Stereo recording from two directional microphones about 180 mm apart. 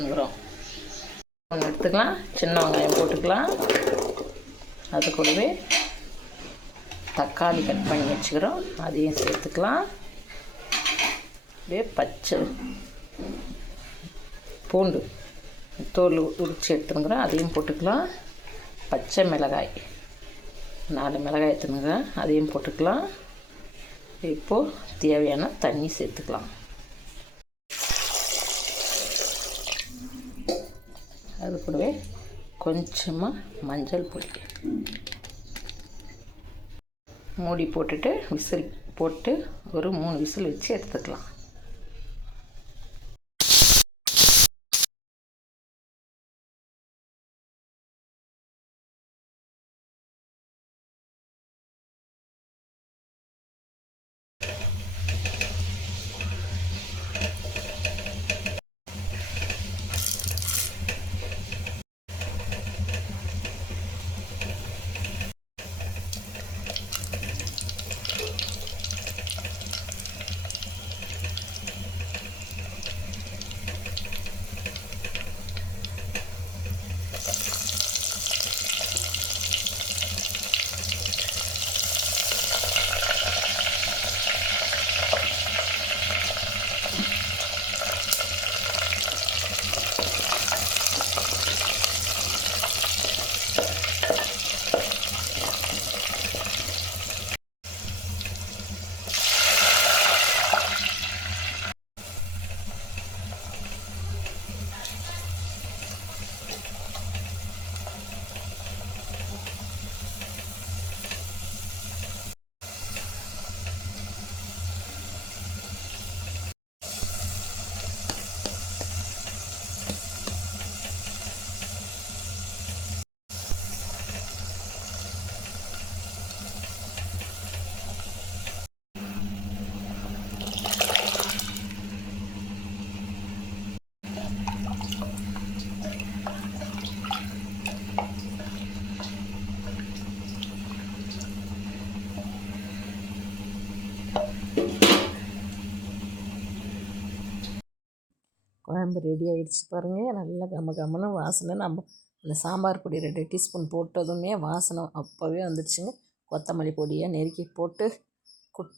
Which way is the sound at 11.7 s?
10° left (ahead or behind).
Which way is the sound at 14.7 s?
10° left (ahead or behind).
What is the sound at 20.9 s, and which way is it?
Speech, 5° left (ahead or behind).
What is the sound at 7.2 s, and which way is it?
Speech, 20° left (ahead or behind).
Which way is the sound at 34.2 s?
20° left (ahead or behind).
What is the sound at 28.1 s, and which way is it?
Water, 15° left (ahead or behind).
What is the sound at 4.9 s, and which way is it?
Speech, 10° left (ahead or behind).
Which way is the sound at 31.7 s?
5° left (ahead or behind).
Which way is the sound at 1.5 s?
10° left (ahead or behind).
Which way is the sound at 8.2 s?
10° left (ahead or behind).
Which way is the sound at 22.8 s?
10° left (ahead or behind).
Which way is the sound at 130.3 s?
20° left (ahead or behind).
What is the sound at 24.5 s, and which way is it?
Speech, 5° left (ahead or behind).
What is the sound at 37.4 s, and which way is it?
Speech, 5° left (ahead or behind).